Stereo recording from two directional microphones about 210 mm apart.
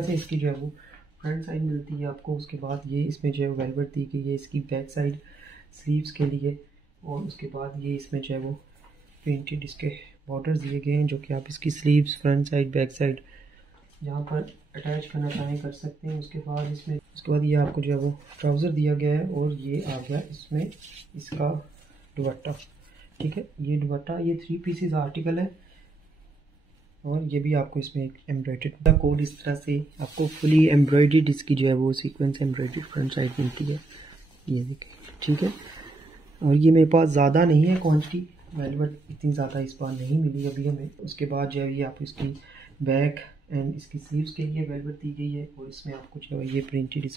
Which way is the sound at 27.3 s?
45° right (ahead or behind).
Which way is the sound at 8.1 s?
50° right (ahead or behind).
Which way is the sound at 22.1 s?
50° right (ahead or behind).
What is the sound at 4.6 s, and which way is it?
Speech, 50° right (ahead or behind).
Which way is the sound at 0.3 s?
5° right (ahead or behind).